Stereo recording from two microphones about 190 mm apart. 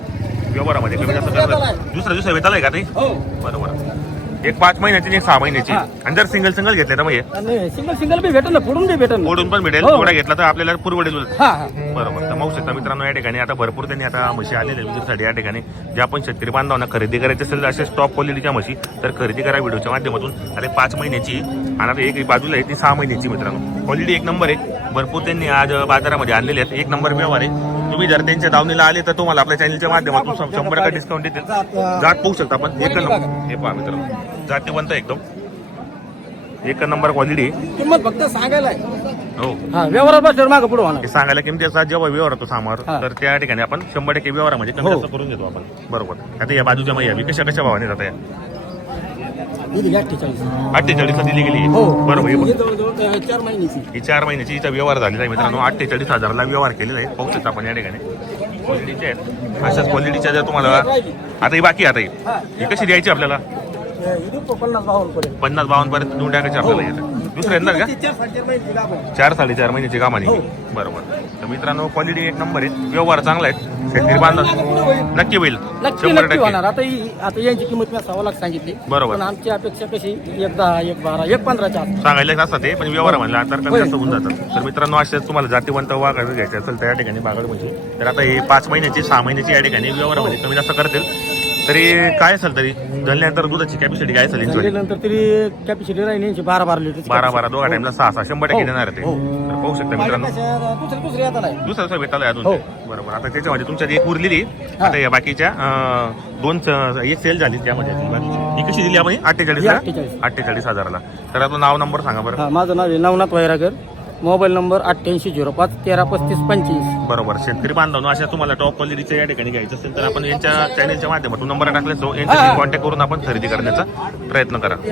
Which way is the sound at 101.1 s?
20° right (ahead or behind).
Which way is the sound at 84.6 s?
5° right (ahead or behind).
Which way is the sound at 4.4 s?
10° right (ahead or behind).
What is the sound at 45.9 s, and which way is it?
Speech, 20° right (ahead or behind).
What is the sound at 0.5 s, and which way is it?
A man's voice, 5° right (ahead or behind).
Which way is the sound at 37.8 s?
30° right (ahead or behind).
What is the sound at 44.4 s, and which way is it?
Speech, 30° right (ahead or behind).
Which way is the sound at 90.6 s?
10° right (ahead or behind).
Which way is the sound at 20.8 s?
Centre (ahead or behind).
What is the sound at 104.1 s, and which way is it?
A man's voice, centre (ahead or behind).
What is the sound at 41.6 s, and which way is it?
Speech, 20° right (ahead or behind).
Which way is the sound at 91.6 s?
5° right (ahead or behind).